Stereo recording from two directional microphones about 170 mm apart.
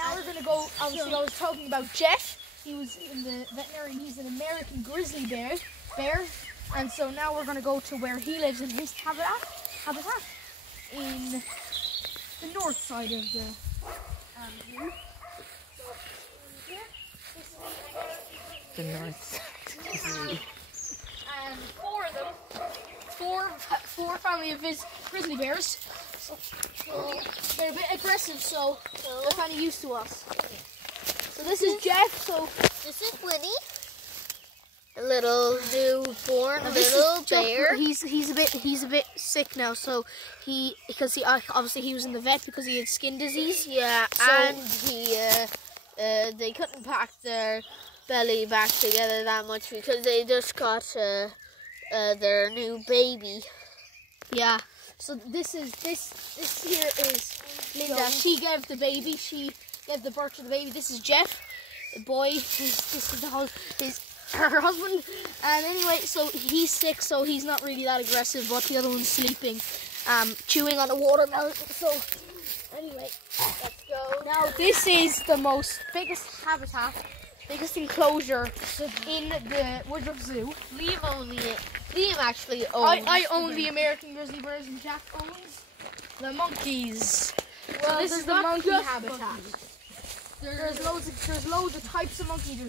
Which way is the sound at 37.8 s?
15° left (ahead or behind).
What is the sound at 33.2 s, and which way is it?
Speech, 20° left (ahead or behind).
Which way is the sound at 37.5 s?
10° right (ahead or behind).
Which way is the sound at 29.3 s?
25° right (ahead or behind).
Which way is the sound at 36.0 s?
10° right (ahead or behind).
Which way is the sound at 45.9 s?
10° left (ahead or behind).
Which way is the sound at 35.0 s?
5° left (ahead or behind).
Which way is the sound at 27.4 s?
45° right (ahead or behind).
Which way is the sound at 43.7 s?
5° left (ahead or behind).